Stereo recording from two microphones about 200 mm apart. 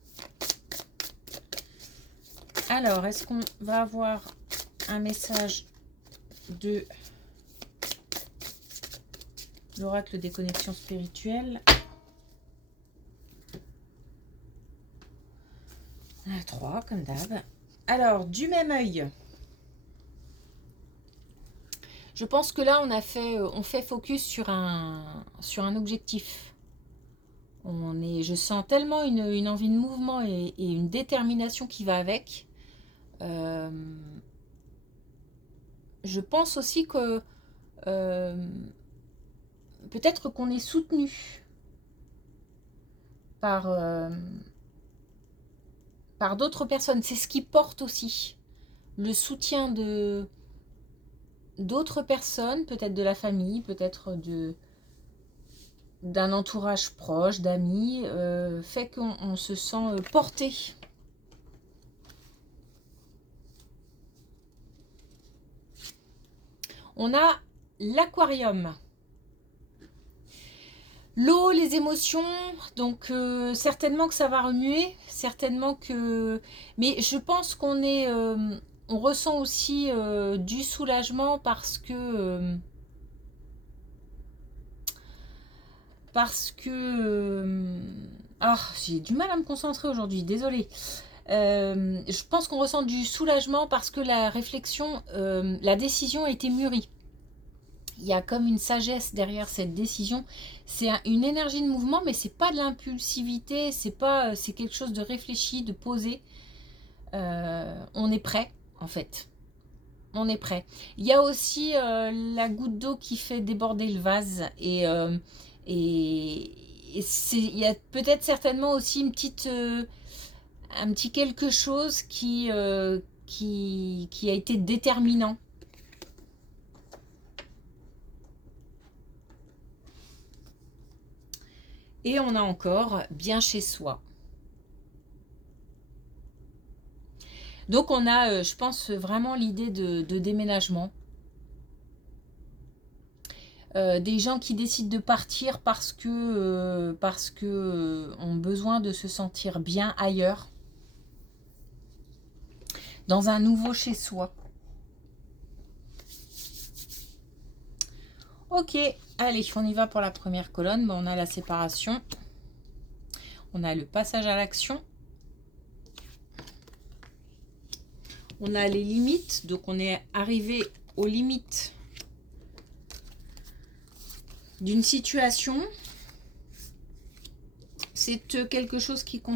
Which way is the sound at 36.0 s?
30° right (ahead or behind).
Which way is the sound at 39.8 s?
30° right (ahead or behind).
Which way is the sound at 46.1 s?
25° right (ahead or behind).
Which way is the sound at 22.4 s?
30° right (ahead or behind).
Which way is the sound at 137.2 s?
30° right (ahead or behind).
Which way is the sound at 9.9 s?
35° right (ahead or behind).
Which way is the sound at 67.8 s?
30° right (ahead or behind).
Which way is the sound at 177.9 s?
35° right (ahead or behind).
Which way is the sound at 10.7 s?
30° right (ahead or behind).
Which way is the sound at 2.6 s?
30° right (ahead or behind).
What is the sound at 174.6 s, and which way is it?
Speech, 40° right (ahead or behind).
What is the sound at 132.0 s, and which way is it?
Speech, 40° right (ahead or behind).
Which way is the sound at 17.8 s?
35° right (ahead or behind).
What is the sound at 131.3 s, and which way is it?
Clicking, 35° right (ahead or behind).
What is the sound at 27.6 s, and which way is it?
Speech, 30° right (ahead or behind).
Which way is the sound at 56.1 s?
20° right (ahead or behind).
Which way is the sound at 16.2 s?
35° right (ahead or behind).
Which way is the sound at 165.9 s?
5° left (ahead or behind).